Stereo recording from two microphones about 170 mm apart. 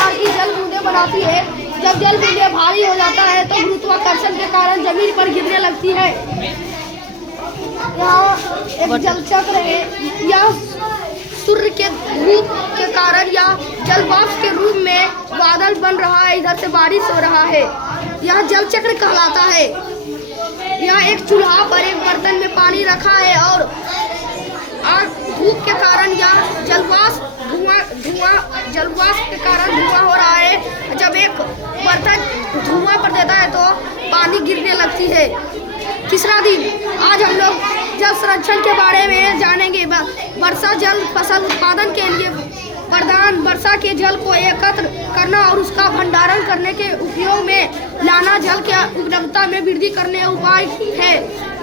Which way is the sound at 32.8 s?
75° left (ahead or behind).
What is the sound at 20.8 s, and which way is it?
Speech, 60° left (ahead or behind).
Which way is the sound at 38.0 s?
80° left.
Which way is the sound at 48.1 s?
90° left.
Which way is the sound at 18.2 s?
80° left.